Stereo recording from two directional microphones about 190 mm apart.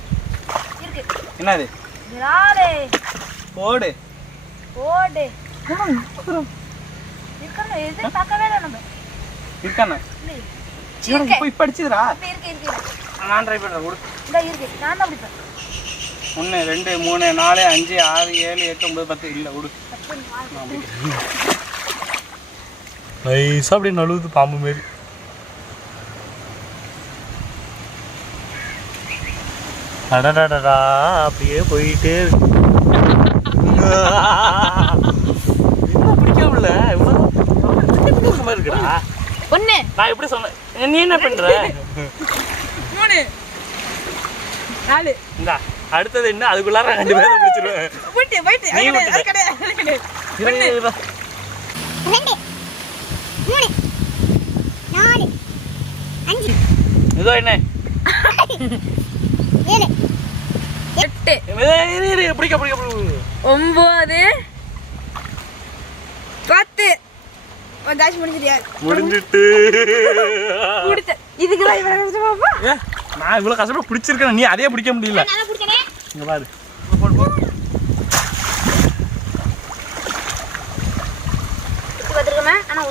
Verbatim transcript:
இருக்கு. என்னது? இறாலே. போடு. போடு. இருக்கணும் எது பார்க்கவே இல்ல நம்ம. இருக்கணும். இல்ல. போய் படிச்சுடா. இருக்கு இருக்கு. நான் ட்ரை பண்றேன் குடு. இந்த இருக்கு. நான் தான் படிப்பேன். ஒன்று ரெண்டு மூணு நாலு அஞ்சு ஆறு ஏழு எட்டு ஒன்பது பத்து இல்லை விடு. நைஸாக அப்படியே நழுவுது பாம்பு மாரி. அடடடா அப்படியே போயிட்டே இருக்கு. என்ன பிடிக்காமல இவ்வளோ மாதிரி இருக்குடா. ஒன்று நான் எப்படி சொன்னேன், நீ என்ன பண்ற? மூணு நாலு இந்தா அடுத்தது என்ன அதுக்குள்ளார ரெண்டு பேரும் பிடிச்சிருவேன். போய்ட்டு போய்ட்டு நீ விட்டு கிடையாது. ரெண்டு மூணு நாலு அஞ்சு இதோ என்ன ஏழு எட்டு பிடிக்க பிடிக்க ஒன்பது பத்து காசு முடிஞ்சிட்டியா? முடிஞ்சிட்டு இதுக்குதான் இவ்வளோ நான் இவ்வளோ கஷ்டப்பட்டு பிடிச்சிருக்கேன், நீ அதே பிடிக்க முடியல. இங்க பாரு போடு போடு.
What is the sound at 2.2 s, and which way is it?
Speech, 5° right (ahead or behind).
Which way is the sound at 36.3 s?
10° left (ahead or behind).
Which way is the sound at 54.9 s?
35° left (ahead or behind).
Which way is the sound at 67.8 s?
65° left (ahead or behind).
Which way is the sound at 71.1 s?
30° left (ahead or behind).